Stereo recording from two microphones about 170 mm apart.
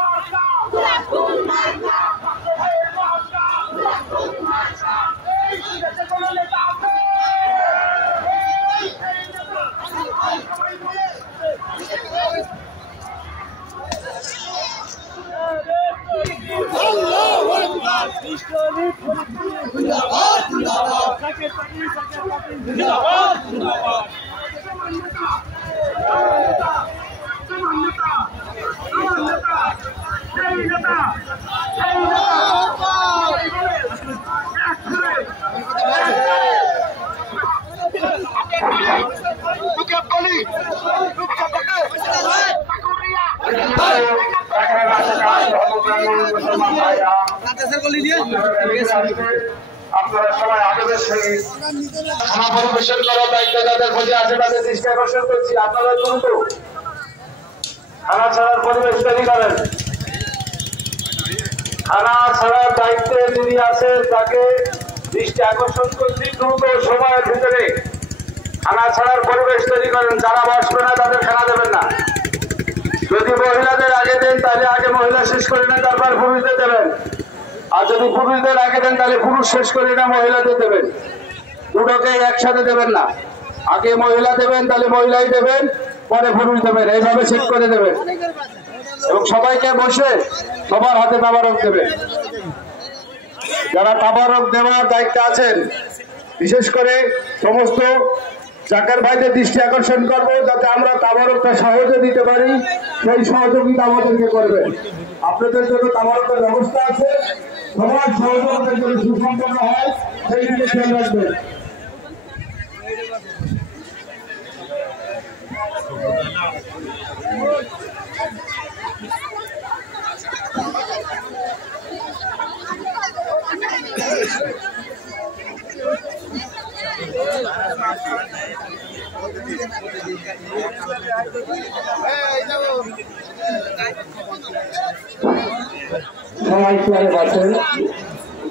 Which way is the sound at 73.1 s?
5° left (ahead or behind).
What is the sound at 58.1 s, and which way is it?
A man's voice, 10° left (ahead or behind).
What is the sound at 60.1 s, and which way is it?
Music, 60° left (ahead or behind).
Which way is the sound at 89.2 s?
35° right (ahead or behind).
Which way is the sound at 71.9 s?
70° left (ahead or behind).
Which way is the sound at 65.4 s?
10° left (ahead or behind).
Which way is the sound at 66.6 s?
20° left (ahead or behind).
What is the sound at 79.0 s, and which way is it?
A man's voice, 20° right (ahead or behind).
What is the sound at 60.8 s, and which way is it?
Vehicle, 55° left (ahead or behind).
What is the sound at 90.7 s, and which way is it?
A man's voice, 30° right (ahead or behind).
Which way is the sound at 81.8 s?
35° right (ahead or behind).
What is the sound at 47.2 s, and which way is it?
Speech, 65° left (ahead or behind).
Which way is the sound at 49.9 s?
15° right (ahead or behind).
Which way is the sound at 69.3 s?
Centre (ahead or behind).